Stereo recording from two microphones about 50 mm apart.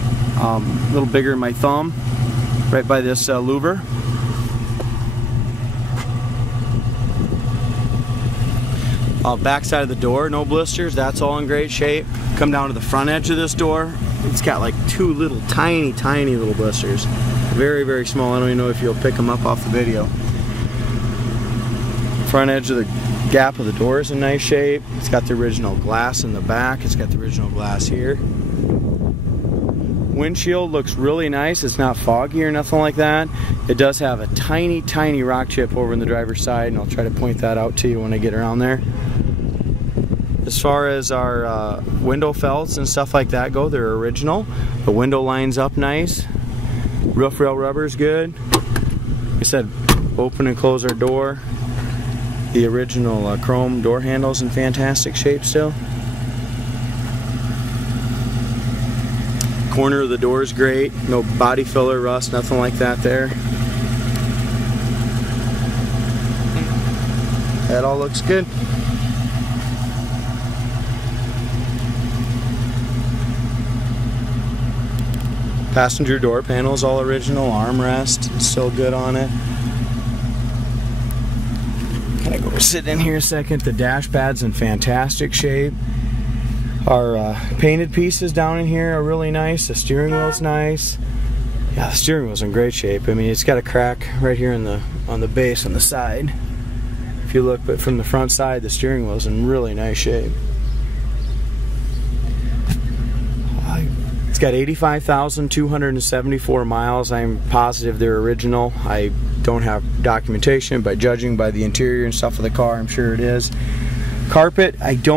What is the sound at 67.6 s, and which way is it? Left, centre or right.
Speech, centre.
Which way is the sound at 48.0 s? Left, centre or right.
Right.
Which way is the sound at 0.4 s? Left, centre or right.
Right.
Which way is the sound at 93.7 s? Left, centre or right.
Centre.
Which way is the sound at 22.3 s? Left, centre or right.
Centre.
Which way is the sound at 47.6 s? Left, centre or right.
Right.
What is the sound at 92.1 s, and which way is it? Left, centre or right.
Speech, centre.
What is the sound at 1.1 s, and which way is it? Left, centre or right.
Speech, centre.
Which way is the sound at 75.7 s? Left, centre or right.
Centre.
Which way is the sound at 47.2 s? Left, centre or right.
Right.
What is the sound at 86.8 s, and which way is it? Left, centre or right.
Speech, right.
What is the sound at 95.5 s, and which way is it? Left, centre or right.
Speech, right.